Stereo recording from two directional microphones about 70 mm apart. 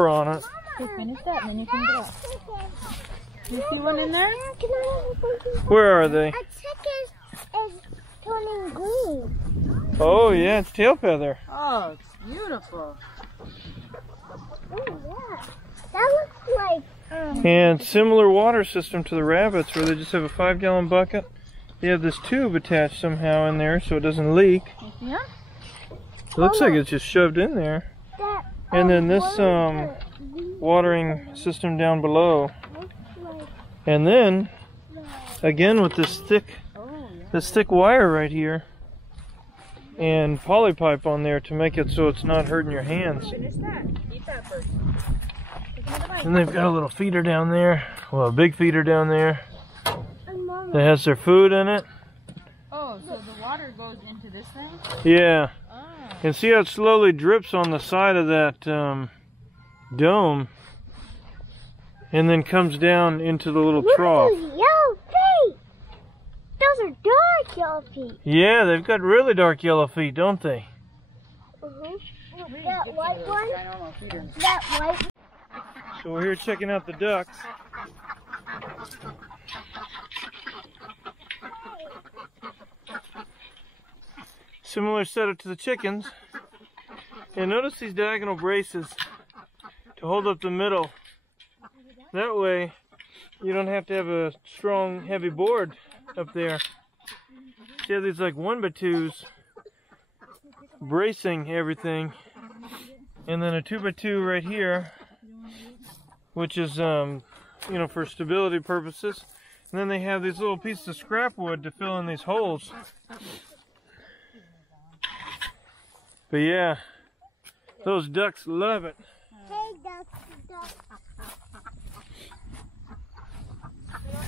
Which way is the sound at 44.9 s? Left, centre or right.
Left.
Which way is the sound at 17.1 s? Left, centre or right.
Centre.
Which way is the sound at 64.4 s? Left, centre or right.
Right.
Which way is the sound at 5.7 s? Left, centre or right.
Centre.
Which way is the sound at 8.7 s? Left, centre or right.
Centre.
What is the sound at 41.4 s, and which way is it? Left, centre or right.
Speech, centre.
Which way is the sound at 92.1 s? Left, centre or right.
Centre.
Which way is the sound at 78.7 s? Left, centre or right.
Centre.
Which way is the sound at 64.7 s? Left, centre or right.
Right.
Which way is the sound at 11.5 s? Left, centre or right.
Left.